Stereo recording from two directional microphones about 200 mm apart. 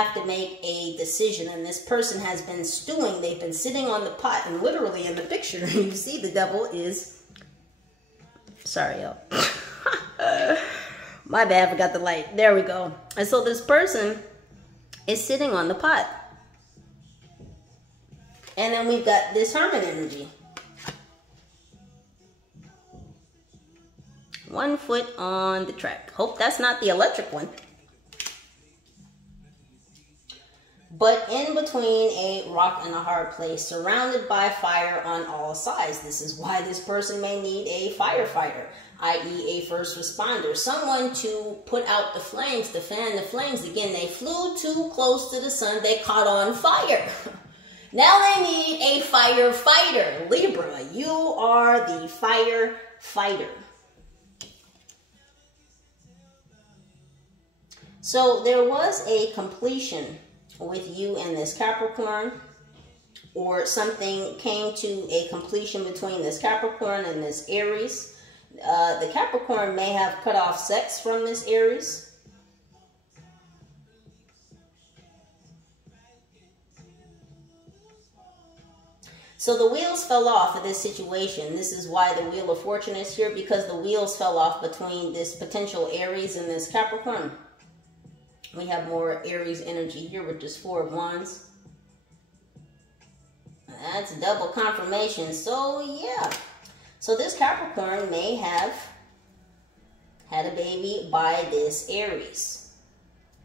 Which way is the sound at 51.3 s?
15° right (ahead or behind).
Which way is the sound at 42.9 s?
25° right (ahead or behind).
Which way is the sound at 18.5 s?
20° right (ahead or behind).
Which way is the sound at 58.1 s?
20° right (ahead or behind).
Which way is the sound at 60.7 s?
20° right (ahead or behind).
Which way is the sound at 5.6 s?
20° right (ahead or behind).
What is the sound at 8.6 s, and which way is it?
A woman's voice, centre (ahead or behind).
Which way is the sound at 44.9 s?
25° right (ahead or behind).